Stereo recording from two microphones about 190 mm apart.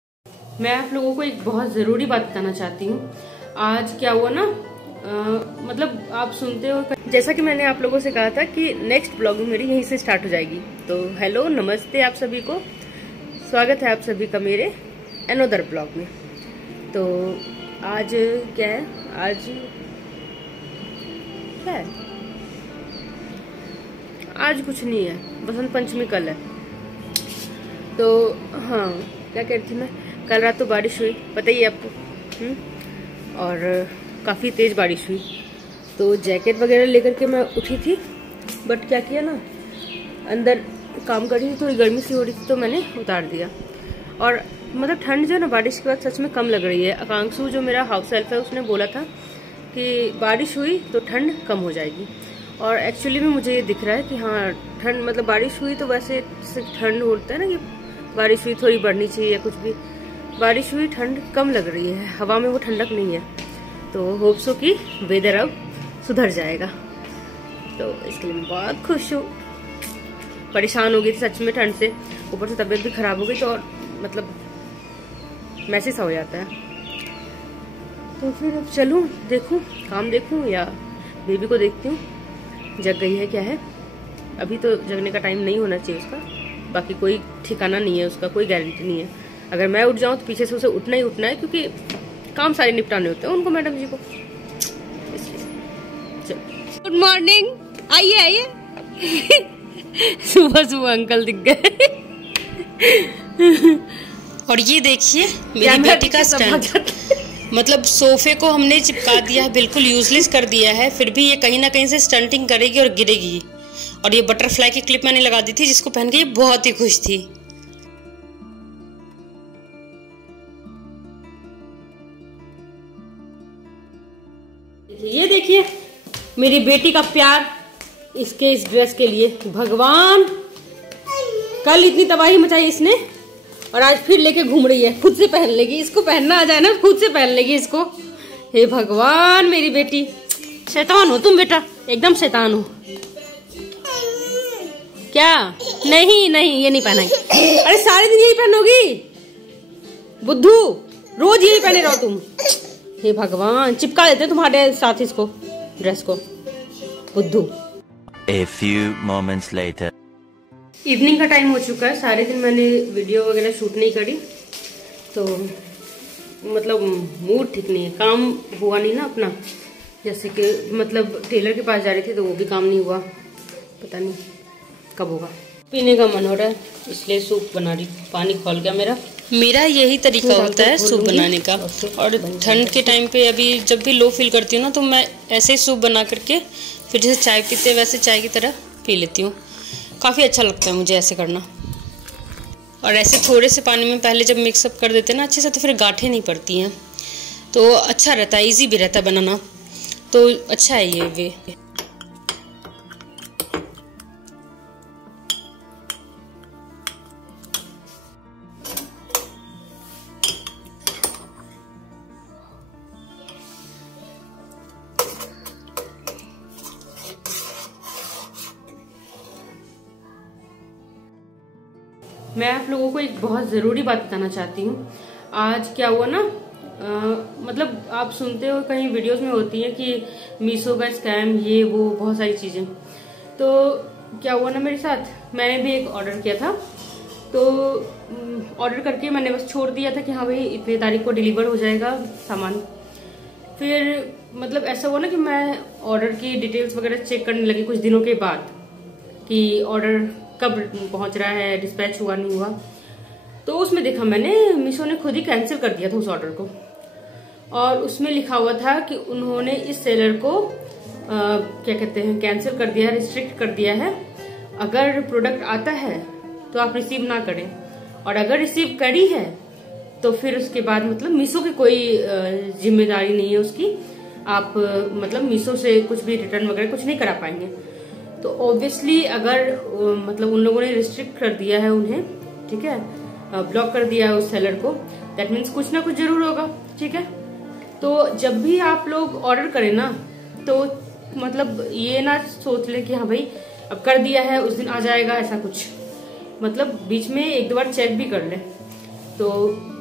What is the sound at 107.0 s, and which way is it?
A woman's voice, 40° right (ahead or behind).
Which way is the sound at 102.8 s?
10° right (ahead or behind).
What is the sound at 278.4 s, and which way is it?
Speech, 5° right (ahead or behind).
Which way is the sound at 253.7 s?
5° right (ahead or behind).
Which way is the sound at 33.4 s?
5° right (ahead or behind).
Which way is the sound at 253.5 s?
10° right (ahead or behind).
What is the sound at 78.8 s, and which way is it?
Speech, 10° right (ahead or behind).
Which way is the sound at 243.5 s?
5° right (ahead or behind).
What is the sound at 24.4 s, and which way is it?
A woman's voice, 5° right (ahead or behind).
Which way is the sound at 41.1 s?
10° right (ahead or behind).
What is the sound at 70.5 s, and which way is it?
Speech, 5° right (ahead or behind).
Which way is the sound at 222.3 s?
5° right (ahead or behind).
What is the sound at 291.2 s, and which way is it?
Speech, 5° right (ahead or behind).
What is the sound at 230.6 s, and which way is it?
A woman's voice, 5° right (ahead or behind).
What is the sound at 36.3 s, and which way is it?
A woman's voice, 5° right (ahead or behind).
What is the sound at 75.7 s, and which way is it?
Speech, 10° right (ahead or behind).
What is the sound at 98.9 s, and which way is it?
Music, 5° right (ahead or behind).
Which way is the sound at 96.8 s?
5° right (ahead or behind).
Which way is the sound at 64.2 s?
5° right (ahead or behind).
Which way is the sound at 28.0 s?
15° right (ahead or behind).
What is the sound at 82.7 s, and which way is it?
Speech, 10° right (ahead or behind).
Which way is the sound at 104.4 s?
45° right (ahead or behind).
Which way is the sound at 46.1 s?
10° right (ahead or behind).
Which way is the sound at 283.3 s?
5° right (ahead or behind).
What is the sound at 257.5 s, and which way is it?
A woman's voice, 5° right (ahead or behind).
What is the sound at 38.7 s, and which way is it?
A woman's voice, 15° right (ahead or behind).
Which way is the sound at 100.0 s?
10° right (ahead or behind).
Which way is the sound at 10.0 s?
5° right (ahead or behind).